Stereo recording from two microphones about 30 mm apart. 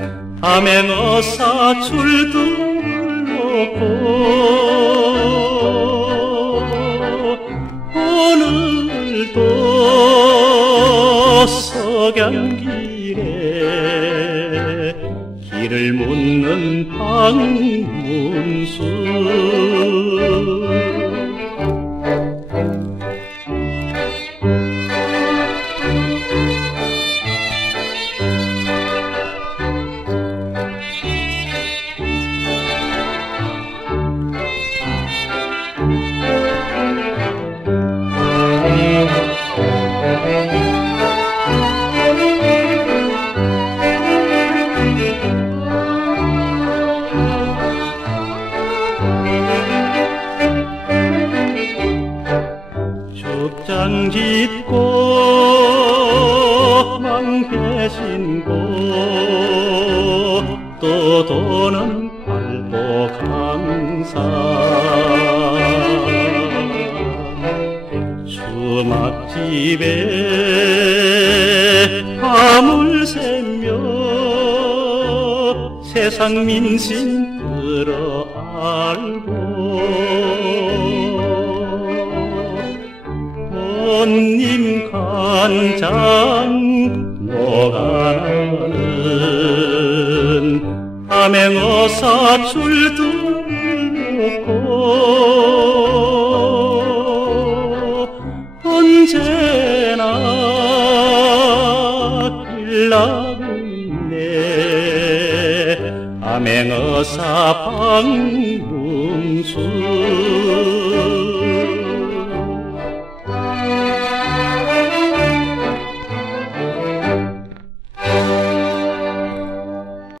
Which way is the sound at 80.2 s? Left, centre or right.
Centre.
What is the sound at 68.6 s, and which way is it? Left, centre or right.
Music, centre.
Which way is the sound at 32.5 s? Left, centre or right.
Centre.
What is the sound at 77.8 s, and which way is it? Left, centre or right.
Music, left.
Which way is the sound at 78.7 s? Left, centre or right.
Centre.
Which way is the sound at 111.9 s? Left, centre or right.
Centre.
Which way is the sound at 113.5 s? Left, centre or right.
Centre.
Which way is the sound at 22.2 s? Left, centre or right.
Centre.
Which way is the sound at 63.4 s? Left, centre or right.
Centre.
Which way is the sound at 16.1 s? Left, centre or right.
Centre.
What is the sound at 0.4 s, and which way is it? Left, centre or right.
Music, centre.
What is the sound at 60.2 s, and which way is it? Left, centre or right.
Music, centre.